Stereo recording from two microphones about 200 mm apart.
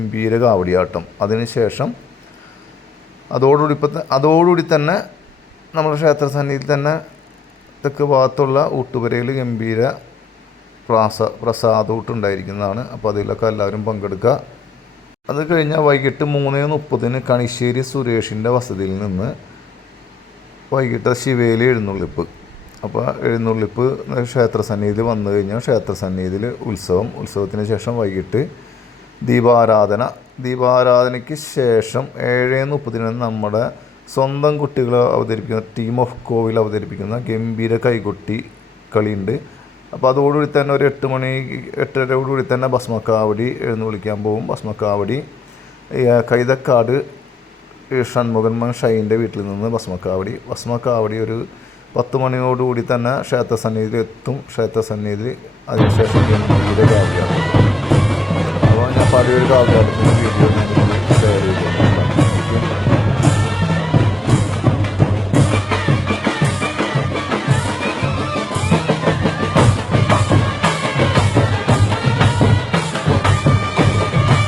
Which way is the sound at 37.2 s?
15° left (ahead or behind).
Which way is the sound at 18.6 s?
20° left (ahead or behind).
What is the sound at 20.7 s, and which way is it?
Speech, 15° left (ahead or behind).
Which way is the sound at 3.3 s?
15° left (ahead or behind).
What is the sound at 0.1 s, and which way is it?
A man's voice, 10° left (ahead or behind).